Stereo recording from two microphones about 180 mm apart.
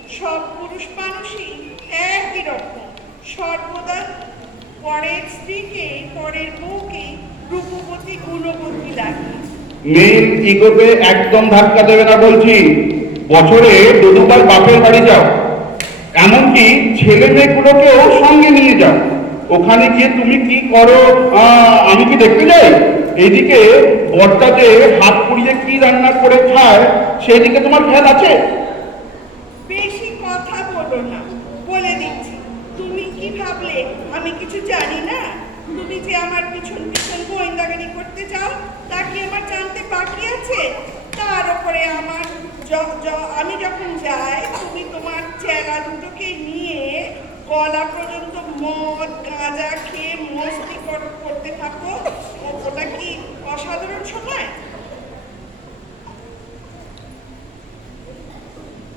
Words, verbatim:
সব পুরুষ মানুষই একই রকম, সর্বদা পরের স্ত্রীকে, পরের বউকে রূপবতী গুণবতী লাগে। মেন ইগোকে একদম ধাক্কা দেবে না বলছি। বছরে দু দুবার বাপের বাড়ি যাও, এমনকি ছেলে মেয়েগুলোকেও সঙ্গে নিয়ে যাও। ওখানে গিয়ে তুমি কি করো আমি কি দেখতে যাই? এইদিকে বরটা যে হাত পুড়িয়ে কি রান্না করে খায় সেই দিকে তোমার খেয়াল আছে? বেশি কথা বলো না, বলে দিচ্ছি। তুমি কি ভাবলে আমি কিছু জানি না? তুমি যে আমার পিছন পিছন গোয়েন্দাগারি করতে চাও তা কি আমার জানতে বাকি আছে? তার উপরে আমার আমি যখন যাই তুমি তোমার চেলা দুটোকে নিয়ে গলা পর্যন্ত মদ গাঁজা খেয়ে মস্তি করতে থাকো, ওটা কি অসাধারণ সময়?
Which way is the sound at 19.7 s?
40° left (ahead or behind).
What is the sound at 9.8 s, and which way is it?
A man's voice, 40° left (ahead or behind).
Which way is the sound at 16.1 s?
40° left (ahead or behind).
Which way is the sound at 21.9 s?
40° left (ahead or behind).